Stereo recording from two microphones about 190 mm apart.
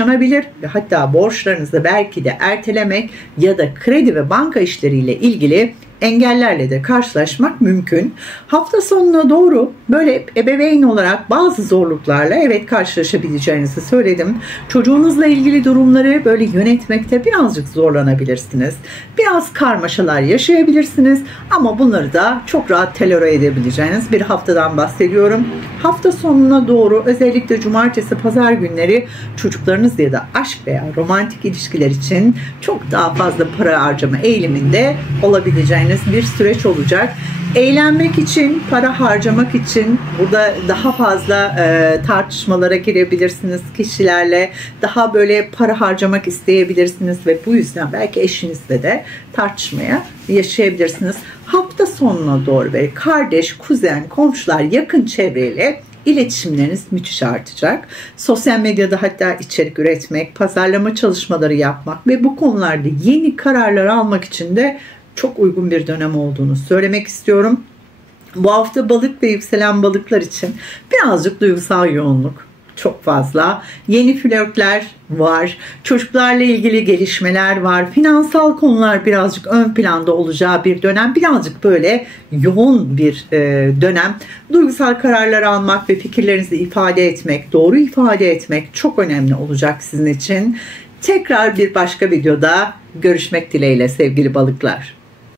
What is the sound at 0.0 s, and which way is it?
A woman's voice, 5° right (ahead or behind).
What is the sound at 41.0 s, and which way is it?
Speech, 5° right (ahead or behind).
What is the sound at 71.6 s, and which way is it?
Speech, 5° right (ahead or behind).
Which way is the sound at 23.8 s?
5° right (ahead or behind).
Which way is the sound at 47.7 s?
10° right (ahead or behind).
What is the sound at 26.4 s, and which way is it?
A woman's voice, 5° right (ahead or behind).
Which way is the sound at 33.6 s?
5° right (ahead or behind).